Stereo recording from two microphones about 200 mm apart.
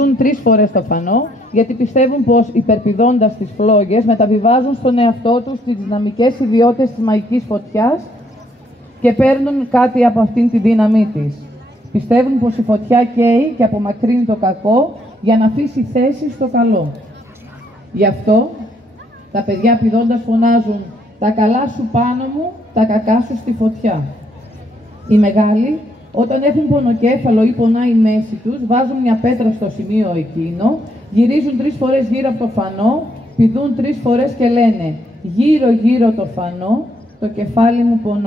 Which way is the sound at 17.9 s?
45° right (ahead or behind).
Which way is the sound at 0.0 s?
45° left (ahead or behind).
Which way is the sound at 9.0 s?
5° left (ahead or behind).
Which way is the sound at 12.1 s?
10° right (ahead or behind).